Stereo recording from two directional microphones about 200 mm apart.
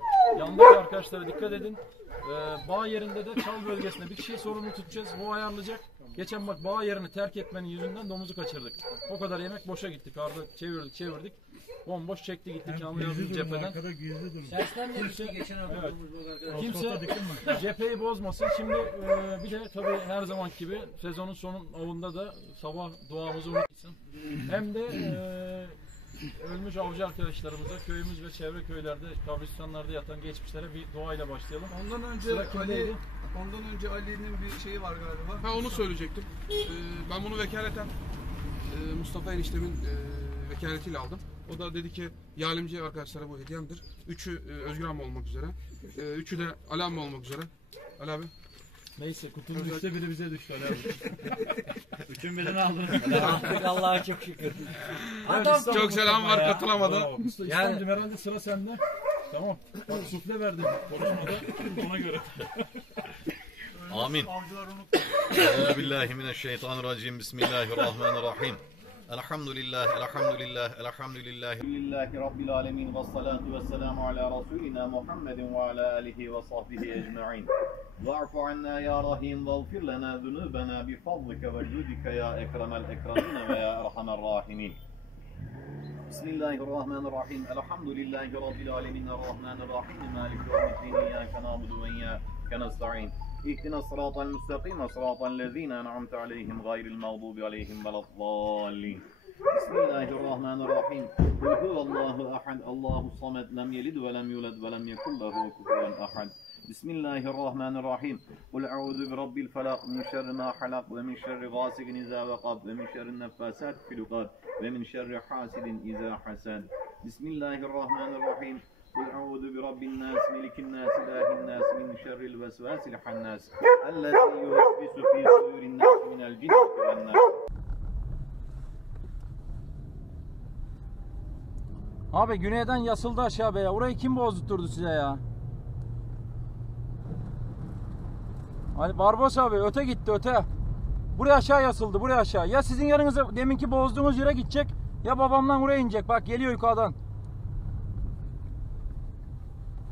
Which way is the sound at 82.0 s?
45° left (ahead or behind).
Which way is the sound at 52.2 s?
40° right (ahead or behind).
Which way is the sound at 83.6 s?
25° left (ahead or behind).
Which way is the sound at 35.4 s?
5° left (ahead or behind).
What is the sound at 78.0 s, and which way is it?
Speech, 55° left (ahead or behind).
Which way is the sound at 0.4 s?
5° left (ahead or behind).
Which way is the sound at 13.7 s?
55° left (ahead or behind).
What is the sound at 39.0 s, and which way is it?
A man's voice, centre (ahead or behind).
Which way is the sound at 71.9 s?
10° left (ahead or behind).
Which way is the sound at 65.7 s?
Centre (ahead or behind).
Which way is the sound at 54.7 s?
Centre (ahead or behind).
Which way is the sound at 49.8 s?
50° left (ahead or behind).